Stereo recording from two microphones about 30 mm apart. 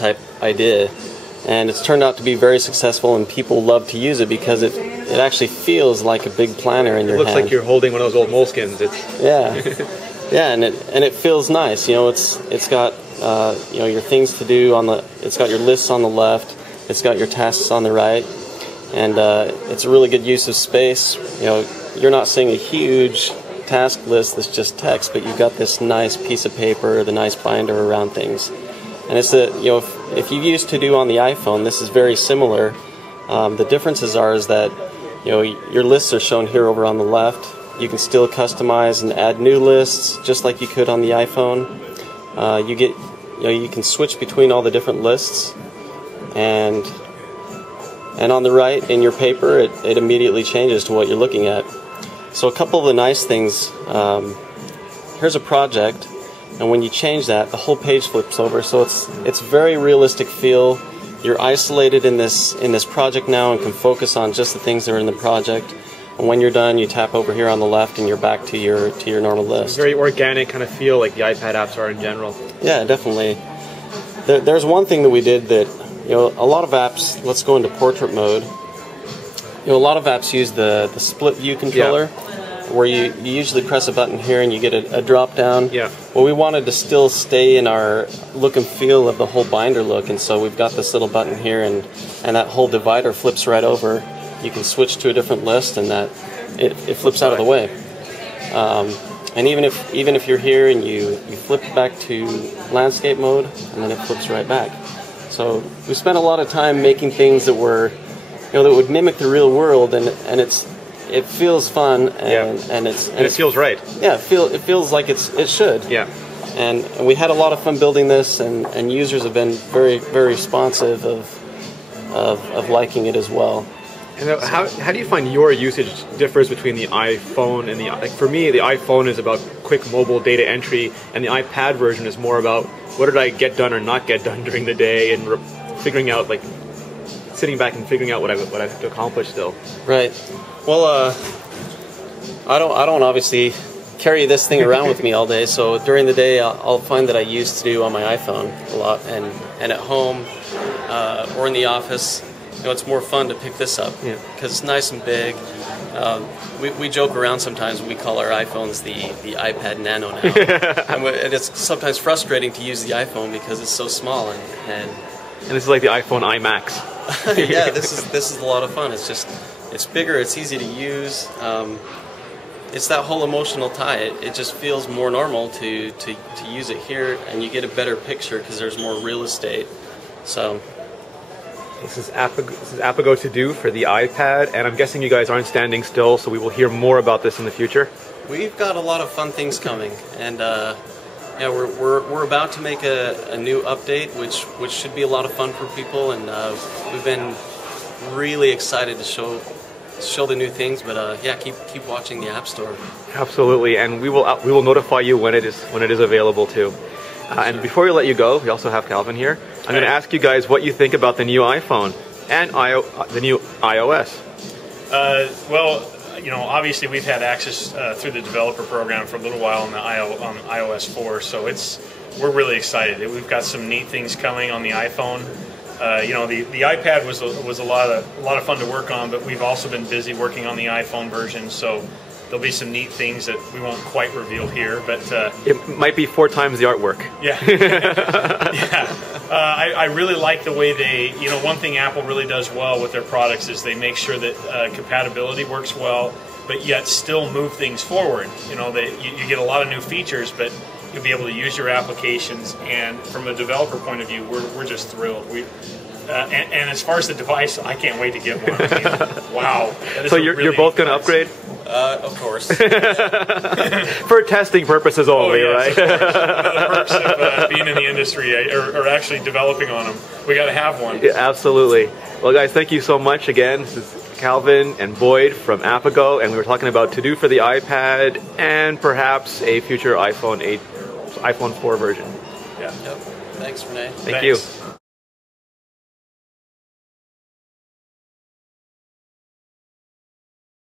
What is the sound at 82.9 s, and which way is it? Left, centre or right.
Speech, centre.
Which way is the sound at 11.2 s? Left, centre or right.
Right.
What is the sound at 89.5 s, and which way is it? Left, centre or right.
A man's voice, centre.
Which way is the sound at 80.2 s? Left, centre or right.
Right.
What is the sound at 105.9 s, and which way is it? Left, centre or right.
Speech, right.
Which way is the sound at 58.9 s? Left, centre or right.
Right.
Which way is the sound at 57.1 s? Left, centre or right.
Right.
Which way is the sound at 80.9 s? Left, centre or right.
Right.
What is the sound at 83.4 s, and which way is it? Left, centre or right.
Speech, right.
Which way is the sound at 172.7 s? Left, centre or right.
Centre.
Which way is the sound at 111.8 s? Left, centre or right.
Right.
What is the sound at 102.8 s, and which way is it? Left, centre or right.
Speech, right.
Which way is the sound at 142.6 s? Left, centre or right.
Right.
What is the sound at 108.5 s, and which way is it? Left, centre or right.
Speech, right.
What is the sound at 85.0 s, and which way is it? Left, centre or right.
Speech, right.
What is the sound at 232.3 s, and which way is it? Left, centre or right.
Speech, centre.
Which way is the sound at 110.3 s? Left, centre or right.
Right.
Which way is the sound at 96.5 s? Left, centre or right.
Right.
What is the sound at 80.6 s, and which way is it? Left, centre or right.
Speech, right.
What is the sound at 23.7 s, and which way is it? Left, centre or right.
Speech, right.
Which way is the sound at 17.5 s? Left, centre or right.
Right.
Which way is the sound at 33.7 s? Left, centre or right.
Right.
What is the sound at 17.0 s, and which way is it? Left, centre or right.
Speech, right.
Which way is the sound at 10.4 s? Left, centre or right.
Centre.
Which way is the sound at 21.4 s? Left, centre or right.
Right.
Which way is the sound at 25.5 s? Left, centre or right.
Right.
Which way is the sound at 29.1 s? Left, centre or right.
Right.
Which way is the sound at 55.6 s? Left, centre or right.
Right.